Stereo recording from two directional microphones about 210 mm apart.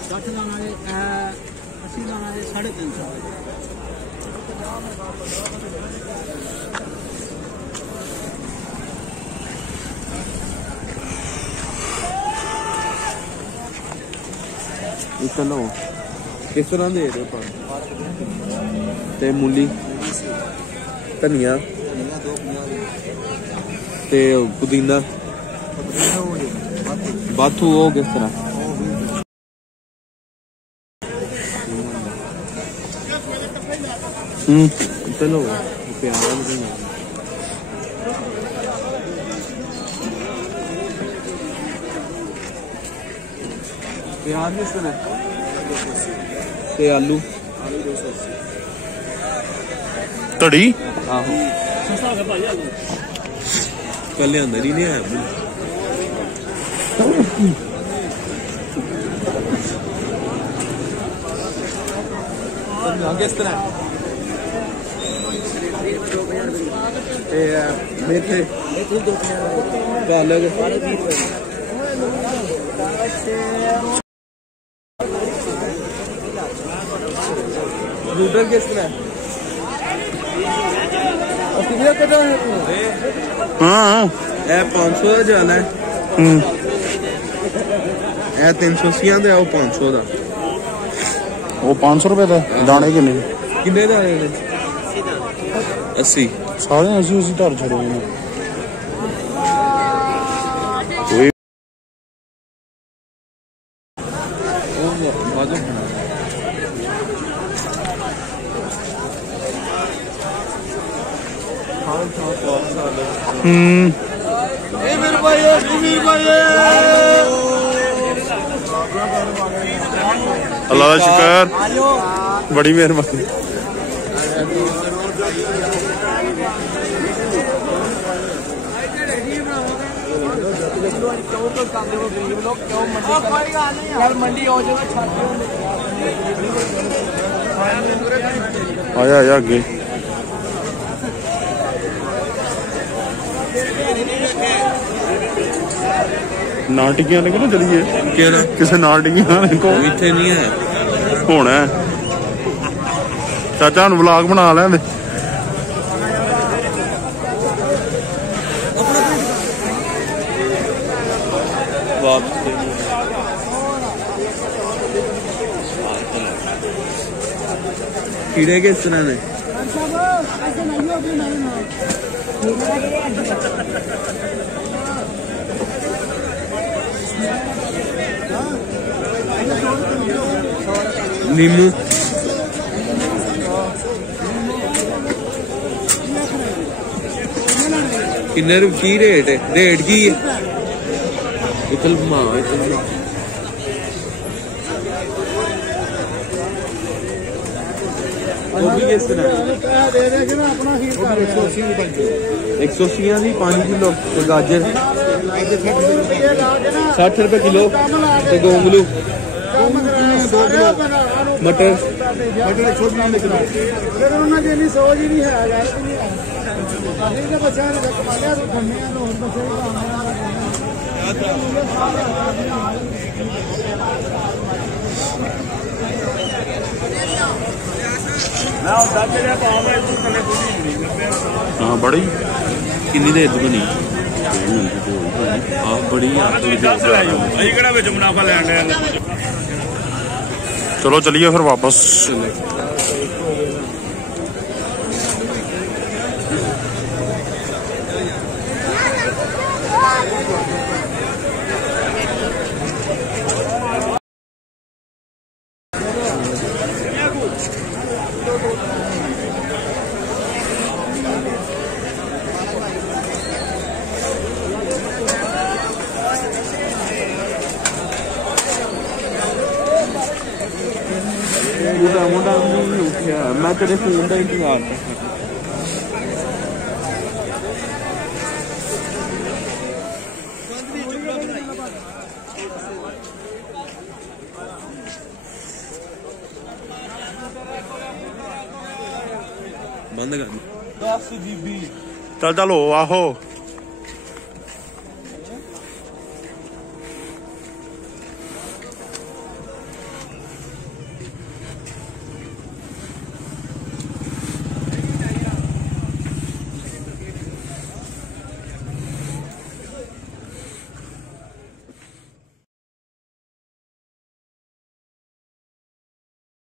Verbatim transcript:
सठ लाना है, अस्सी लाना है, साढ़े तीन सौ इतना किस तरह दे रहे हो? ते मूली धनिया ते पुदीना बाथू हो किस तरह? हम्म चलो प्याज प्याज किस तरह ते आलू तड़ी आहो पहले अंदर ही नहीं है किस तरह मेथे पालक नूडल किस तरह? हाँ पाँच सौ का जाना है, तीन सौ अस्सी का पाँच सौ का वो पाँच सौ रुपए का दाने किन्ने किन्ने दाने ने? अस्सी सारे अस्सी अस्सी धर छड़े हम्म अल्लाह का शुक्र, बड़ी मेहरबानी। आया आया आगे ना टिक्कियां लेके ना चलिए किसे ना टिक्कियां को इतने नहीं है होना है। चाचा व्लॉग बना लें कीड़े के इस्तेमाल है नींबू किन्ने की रेट है रेट की है इतल मां इतल वो भी किस तरह एक सौ अस्सी दी पाँच किलो गाजर साठ रुपए किलो गोंगलू मटर हाँ बड़ी किन्नी देर तो बनी बड़ी मुनाफा लैंड चलो चलिए फिर वापस मैं तेरे फोन का इंतजार कर बंद कर दस जीबी चल चलो आहो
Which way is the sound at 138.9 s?
15° right (ahead or behind).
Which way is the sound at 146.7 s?
25° right (ahead or behind).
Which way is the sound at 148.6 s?
20° right (ahead or behind).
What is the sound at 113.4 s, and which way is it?
Speech, centre (ahead or behind).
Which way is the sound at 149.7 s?
60° right (ahead or behind).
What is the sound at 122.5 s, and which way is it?
A man's voice, 10° left (ahead or behind).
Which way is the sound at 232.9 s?
45° right (ahead or behind).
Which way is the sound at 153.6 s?
10° right (ahead or behind).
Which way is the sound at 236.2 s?
60° right (ahead or behind).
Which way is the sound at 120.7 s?
Centre (ahead or behind).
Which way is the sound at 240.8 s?
5° right (ahead or behind).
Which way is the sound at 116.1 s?
5° left (ahead or behind).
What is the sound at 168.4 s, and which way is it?
Speech, 60° right (ahead or behind).